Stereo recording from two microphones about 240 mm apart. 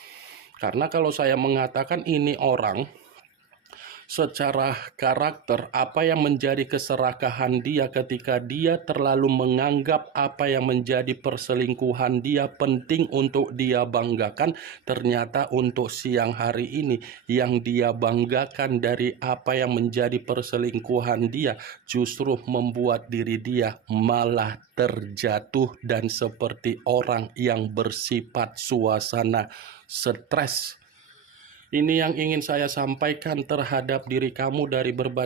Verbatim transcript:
Karena kalau saya mengatakan ini orang, secara karakter, apa yang menjadi keserakahan dia ketika dia terlalu menganggap apa yang menjadi perselingkuhan dia penting untuk dia banggakan, ternyata untuk siang hari ini yang dia banggakan dari apa yang menjadi perselingkuhan dia justru membuat diri dia malah terjatuh dan seperti orang yang bersifat suasana stres. Ini yang ingin saya sampaikan terhadap diri kamu dari berbagai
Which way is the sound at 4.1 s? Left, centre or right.
Right.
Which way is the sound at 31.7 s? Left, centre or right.
Right.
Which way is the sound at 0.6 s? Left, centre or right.
Right.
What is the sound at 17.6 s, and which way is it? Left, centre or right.
Speech, right.